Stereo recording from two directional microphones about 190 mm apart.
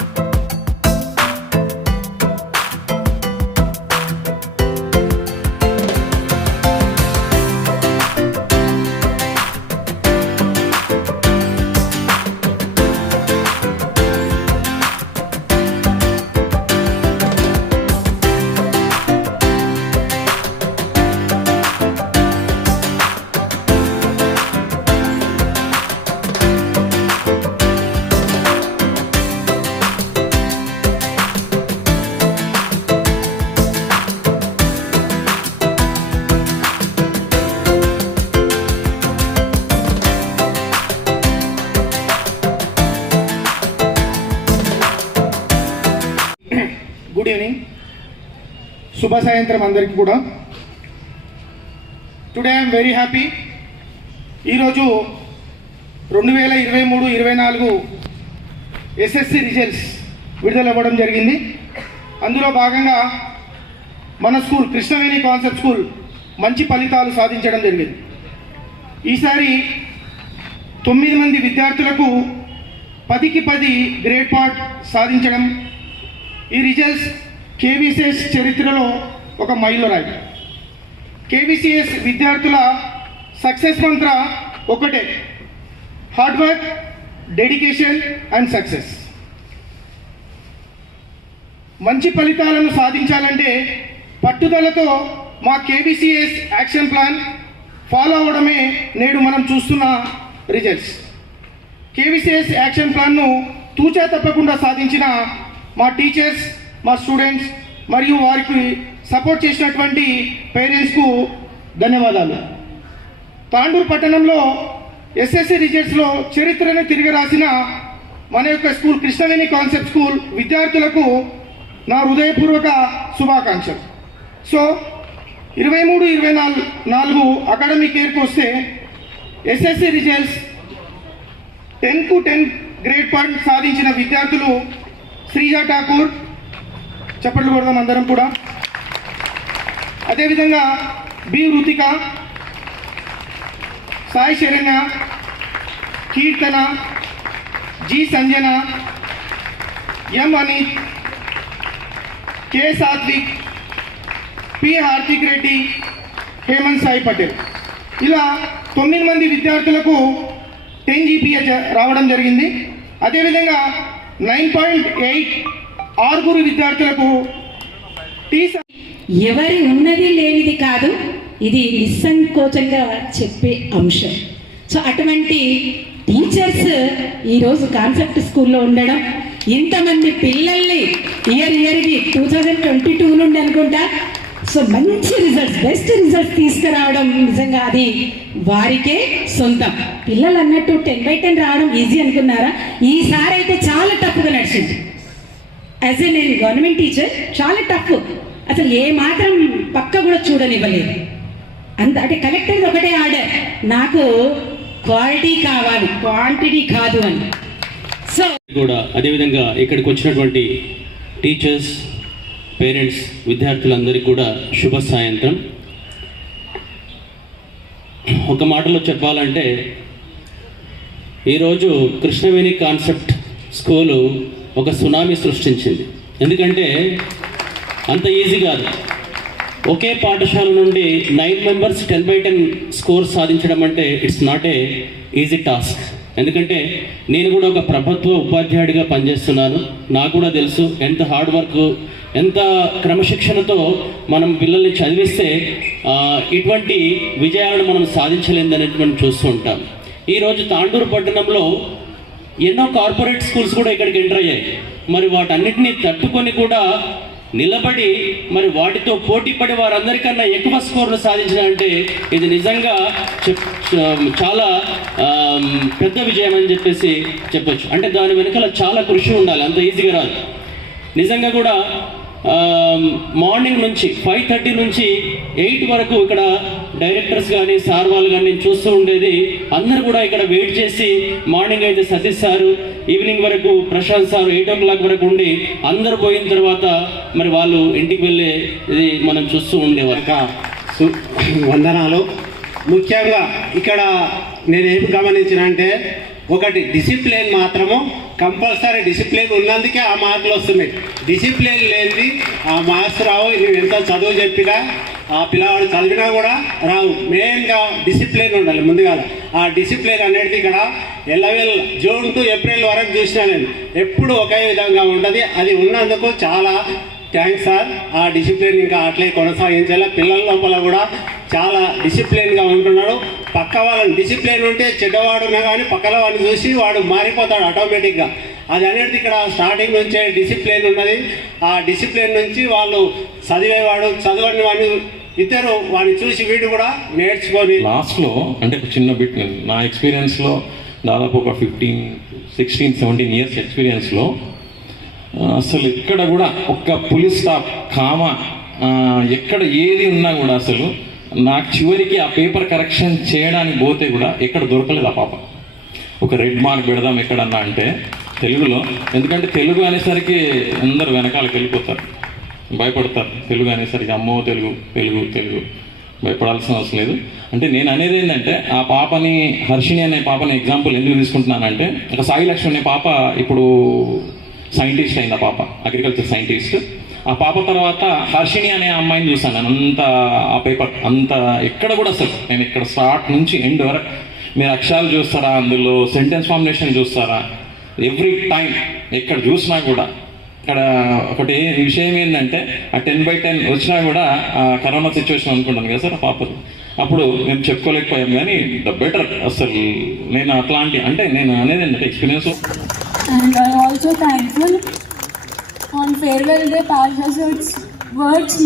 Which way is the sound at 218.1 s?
30° right (ahead or behind).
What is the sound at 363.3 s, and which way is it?
A man's voice, 25° right (ahead or behind).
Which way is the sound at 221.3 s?
35° right (ahead or behind).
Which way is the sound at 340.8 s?
20° right (ahead or behind).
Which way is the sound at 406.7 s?
10° left (ahead or behind).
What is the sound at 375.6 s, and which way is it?
A man's voice, 30° right (ahead or behind).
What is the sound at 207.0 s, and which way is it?
Music, 30° left (ahead or behind).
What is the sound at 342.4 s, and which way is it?
A man's voice, 25° right (ahead or behind).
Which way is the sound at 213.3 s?
30° right (ahead or behind).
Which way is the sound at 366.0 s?
30° right (ahead or behind).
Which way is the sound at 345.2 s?
25° right (ahead or behind).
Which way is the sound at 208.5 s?
30° right (ahead or behind).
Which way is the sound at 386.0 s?
30° right (ahead or behind).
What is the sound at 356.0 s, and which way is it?
A man's voice, 25° right (ahead or behind).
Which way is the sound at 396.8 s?
35° right (ahead or behind).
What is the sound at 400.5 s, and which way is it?
A man's voice, 30° right (ahead or behind).